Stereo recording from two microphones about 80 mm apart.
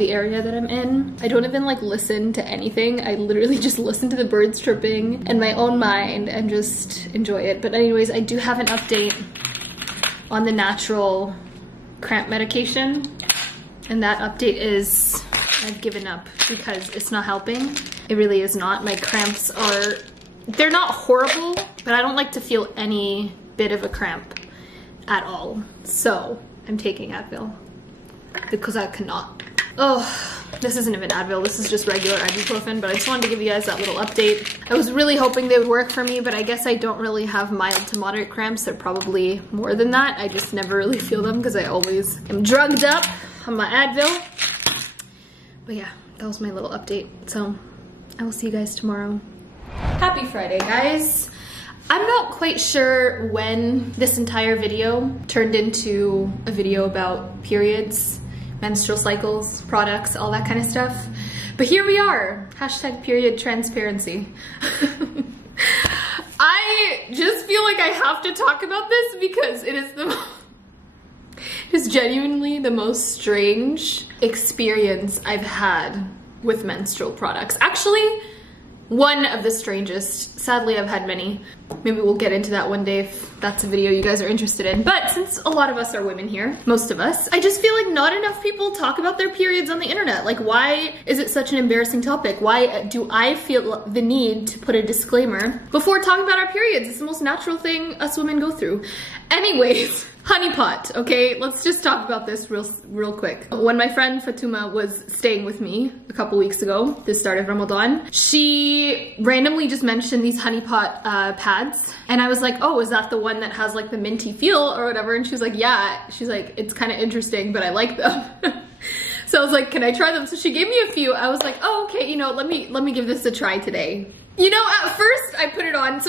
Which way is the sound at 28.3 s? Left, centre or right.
Right.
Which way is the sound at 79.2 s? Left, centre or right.
Centre.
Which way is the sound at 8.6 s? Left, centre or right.
Right.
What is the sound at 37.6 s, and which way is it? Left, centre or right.
Speech, right.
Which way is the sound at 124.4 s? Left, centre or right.
Centre.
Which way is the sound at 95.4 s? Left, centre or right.
Centre.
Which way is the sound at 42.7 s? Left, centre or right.
Right.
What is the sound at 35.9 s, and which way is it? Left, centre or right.
Speech, right.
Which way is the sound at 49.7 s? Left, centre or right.
Centre.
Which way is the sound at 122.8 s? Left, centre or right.
Centre.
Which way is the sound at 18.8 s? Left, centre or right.
Centre.